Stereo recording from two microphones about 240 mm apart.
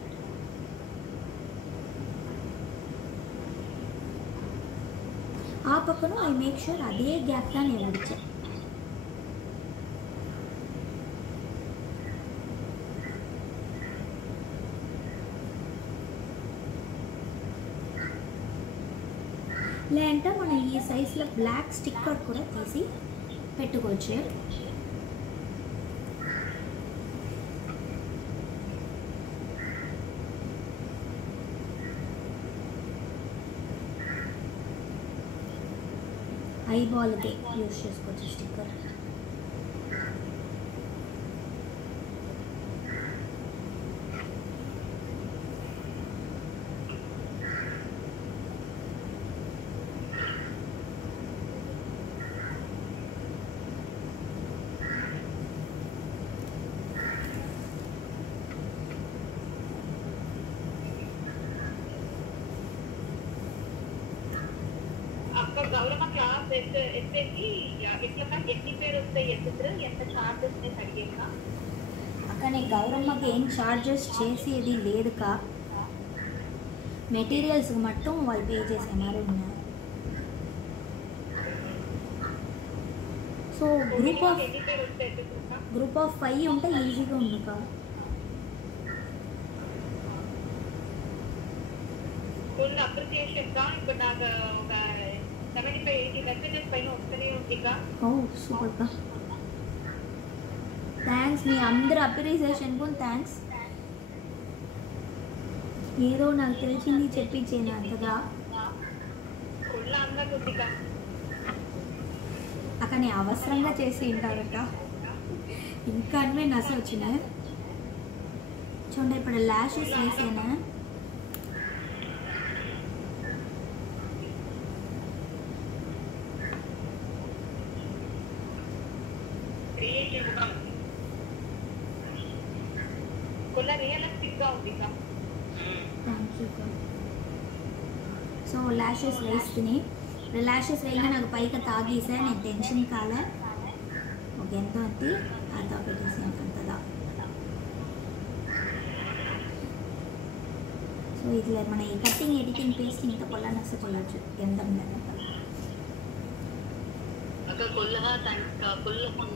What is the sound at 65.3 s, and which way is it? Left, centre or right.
Vehicle, right.